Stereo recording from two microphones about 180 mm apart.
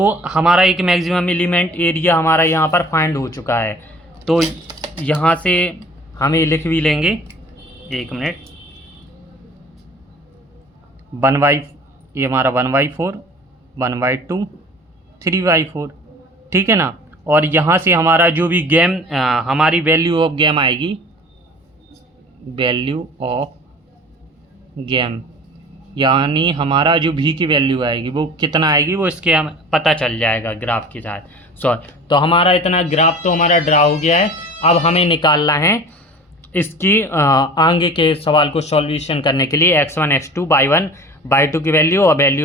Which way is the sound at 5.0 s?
5° left (ahead or behind).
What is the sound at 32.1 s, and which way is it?
Speech, 30° left (ahead or behind).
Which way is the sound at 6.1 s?
20° left (ahead or behind).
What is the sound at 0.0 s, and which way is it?
Speech, 5° right (ahead or behind).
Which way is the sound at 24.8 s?
25° right (ahead or behind).